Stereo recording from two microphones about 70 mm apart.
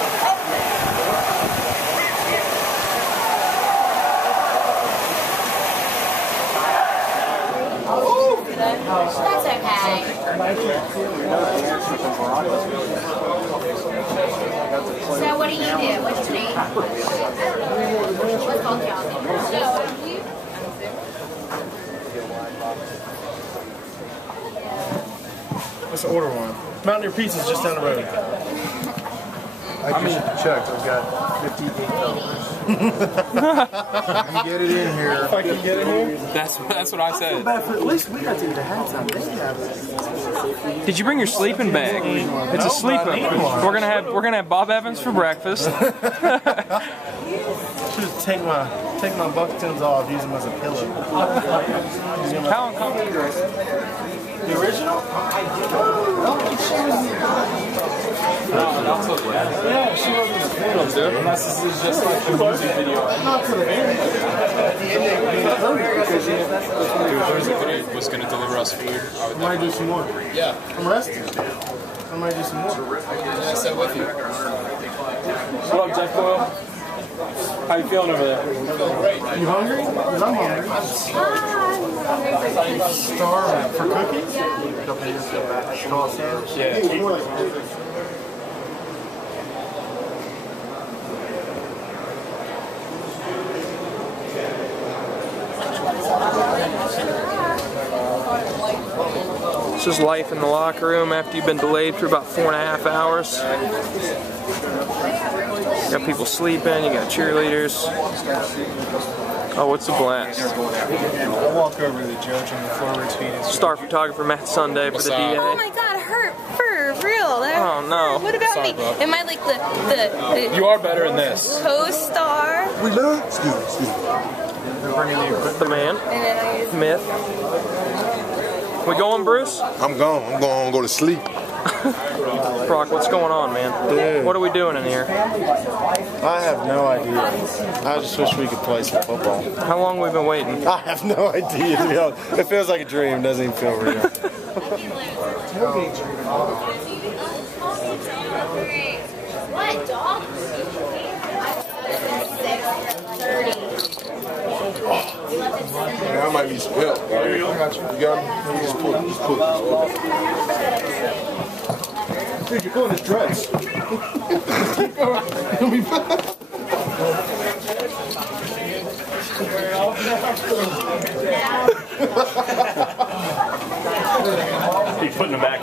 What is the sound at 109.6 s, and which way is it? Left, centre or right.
Speech, centre.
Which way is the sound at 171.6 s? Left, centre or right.
Centre.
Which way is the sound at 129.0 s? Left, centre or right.
Centre.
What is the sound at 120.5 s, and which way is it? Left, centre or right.
Speech, right.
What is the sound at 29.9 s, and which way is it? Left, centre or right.
Speech, right.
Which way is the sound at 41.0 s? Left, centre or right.
Centre.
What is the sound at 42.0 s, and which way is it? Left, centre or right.
Speech, centre.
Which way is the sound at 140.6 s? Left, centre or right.
Centre.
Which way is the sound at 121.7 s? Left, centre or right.
Centre.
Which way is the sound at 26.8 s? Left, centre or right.
Centre.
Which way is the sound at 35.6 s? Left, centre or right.
Left.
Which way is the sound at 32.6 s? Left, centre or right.
Centre.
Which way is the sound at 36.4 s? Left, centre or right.
Left.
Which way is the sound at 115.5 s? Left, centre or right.
Left.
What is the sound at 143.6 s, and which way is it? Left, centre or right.
Speech, centre.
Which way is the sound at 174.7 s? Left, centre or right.
Left.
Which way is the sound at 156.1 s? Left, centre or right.
Centre.